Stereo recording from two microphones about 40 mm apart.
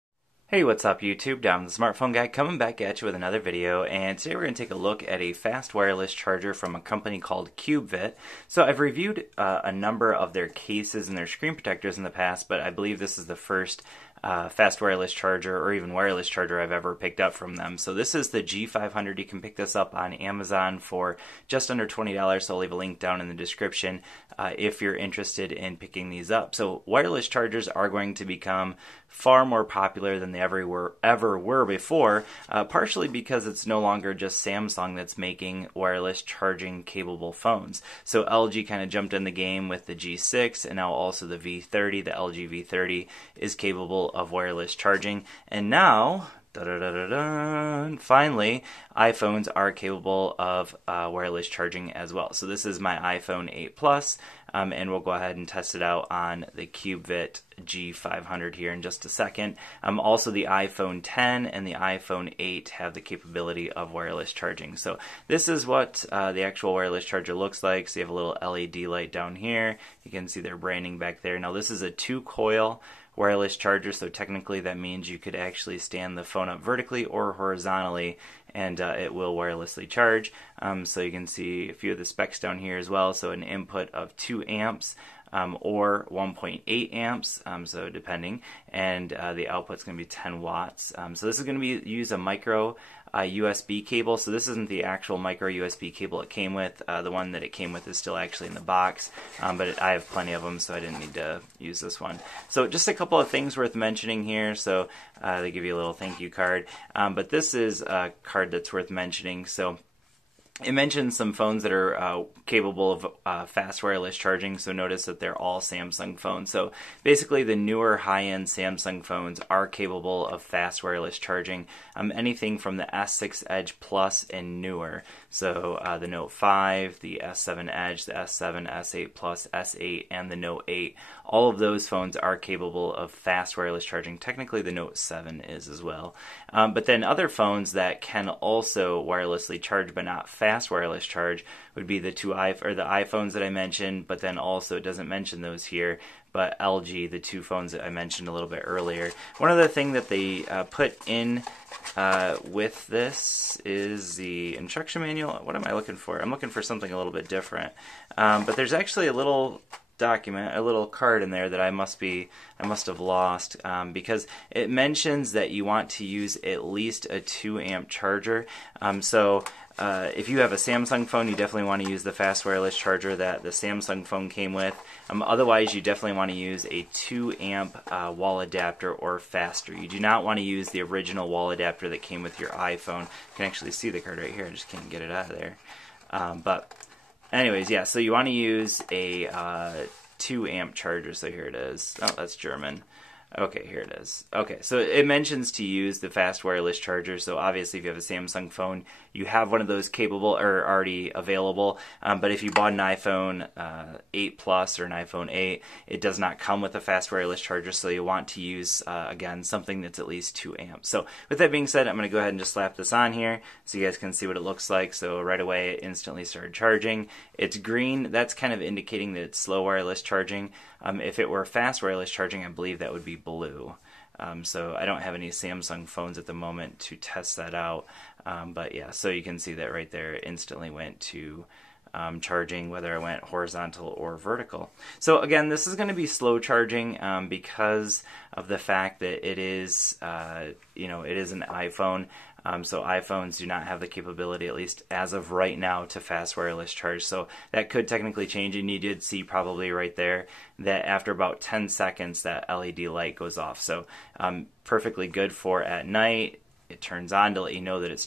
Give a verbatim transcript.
Hey, what's up YouTube? Dom the Smartphone Guy coming back at you with another video, and today we're going to take a look at a fast wireless charger from a company called CubeVit. So I've reviewed uh, a number of their cases and their screen protectors in the past, but I believe this is the first uh, fast wireless charger or even wireless charger I've ever picked up from them. So this is the G five hundred. You can pick this up on Amazon for just under twenty dollars, so I'll leave a link down in the description uh, if you're interested in picking these up. So wireless chargers are going to become far more popular than they ever were, ever were before, uh, partially because it's no longer just Samsung that's making wireless charging capable phones. So L G kind of jumped in the game with the G six, and now also the V thirty, the L G V thirty, is capable of wireless charging. And now, da da da da da, finally, iPhones are capable of uh, wireless charging as well. So this is my iPhone eight Plus, um, and we'll go ahead and test it out on the CubeVit G five hundred here in just a second. Um, also, the iPhone ten and the iPhone eight have the capability of wireless charging. So this is what uh, the actual wireless charger looks like. So you have a little L E D light down here. You can see their branding back there. Now this is a two coil wireless charger, so technically that means you could actually stand the phone up vertically or horizontally, and uh, it will wirelessly charge. Um, so you can see a few of the specs down here as well. So an input of two amps um, or one point eight amps, um, so depending, and uh, the output's going to be ten watts. Um, so this is going to be use a micro uh, U S B cable. So this isn't the actual micro U S B cable it came with. Uh, the one that it came with is still actually in the box, um, but it, I have plenty of them, so I didn't need to use this one. So just a couple of things worth mentioning here. So uh, they give you a little thank you card, um, but this is a card that's worth mentioning. So it mentions some phones that are uh, capable of uh, fast wireless charging, so notice that they're all Samsung phones. So basically the newer high-end Samsung phones are capable of fast wireless charging, um, anything from the S six Edge Plus and newer. So uh, the Note five, the S seven Edge, the S seven, S eight Plus, S eight, and the Note eight. All of those phones are capable of fast wireless charging. Technically the Note seven is as well. Um, but then other phones that can also wirelessly charge but not fast Fast wireless charge would be the two i or the iPhones that I mentioned, but then also it doesn't mention those here, but L G, the two phones that I mentioned a little bit earlier. One other thing that they uh, put in uh, with this is the instruction manual. What am I looking for? I'm looking for something a little bit different, um, but there's actually a little document, a little card in there that I must be, I must have lost, um, because it mentions that you want to use at least a two amp charger. Um, so uh, if you have a Samsung phone, you definitely want to use the fast wireless charger that the Samsung phone came with. Um, otherwise, you definitely want to use a two amp uh, wall adapter or faster. You do not want to use the original wall adapter that came with your iPhone. You can actually see the card right here. I just can't get it out of there. Um, but anyways, yeah, so you want to use a uh, two amp charger. So here it is. Oh, that's German. Okay, here it is. Okay, so it mentions to use the fast wireless charger. So obviously if you have a Samsung phone, you have one of those capable or already available. Um, but if you bought an iPhone uh, eight Plus or an iPhone eight, it does not come with a fast wireless charger. So you want to use, uh, again, something that's at least two amps. So with that being said, I'm going to go ahead and just slap this on here so you guys can see what it looks like. So right away it instantly started charging. It's green. That's kind of indicating that it's slow wireless charging. Um, if it were fast wireless charging, I believe that would be blue. Um, so I don't have any Samsung phones at the moment to test that out. Um, but yeah, so you can see that right there, it instantly went to um, charging, whether I went horizontal or vertical. So again, this is going to be slow charging um, because of the fact that it is, uh, you know, it is an iPhone. Um, so iPhones do not have the capability, at least as of right now, to fast wireless charge. So that could technically change, and you did see probably right there that after about ten seconds that L E D light goes off. So um, perfectly good for at night. It turns on to let you know that it's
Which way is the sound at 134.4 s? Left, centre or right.
Right.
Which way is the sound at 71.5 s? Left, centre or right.
Right.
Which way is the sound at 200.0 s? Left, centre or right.
Right.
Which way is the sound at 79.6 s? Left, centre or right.
Right.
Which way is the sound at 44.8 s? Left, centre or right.
Centre.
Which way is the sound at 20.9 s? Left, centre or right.
Centre.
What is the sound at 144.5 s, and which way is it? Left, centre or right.
Speech, right.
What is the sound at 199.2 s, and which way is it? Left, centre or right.
Speech, right.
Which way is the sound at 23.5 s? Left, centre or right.
Right.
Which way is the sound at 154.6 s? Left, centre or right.
Centre.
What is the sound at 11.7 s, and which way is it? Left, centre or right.
Speech, right.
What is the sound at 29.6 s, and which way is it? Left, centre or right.
Speech, right.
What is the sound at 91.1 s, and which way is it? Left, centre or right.
Speech, right.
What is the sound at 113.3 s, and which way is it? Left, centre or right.
Speech, right.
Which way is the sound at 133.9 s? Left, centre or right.
Right.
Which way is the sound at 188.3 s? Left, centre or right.
Right.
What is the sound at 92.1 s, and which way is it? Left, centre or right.
Speech, right.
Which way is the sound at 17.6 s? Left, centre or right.
Centre.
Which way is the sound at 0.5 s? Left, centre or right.
Right.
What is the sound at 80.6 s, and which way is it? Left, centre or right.
Speech, right.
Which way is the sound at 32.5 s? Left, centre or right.
Right.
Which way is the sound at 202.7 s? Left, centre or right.
Centre.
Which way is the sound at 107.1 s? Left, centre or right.
Right.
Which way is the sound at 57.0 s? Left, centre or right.
Right.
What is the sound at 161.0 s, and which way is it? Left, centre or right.
Speech, right.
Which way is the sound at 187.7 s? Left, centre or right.
Right.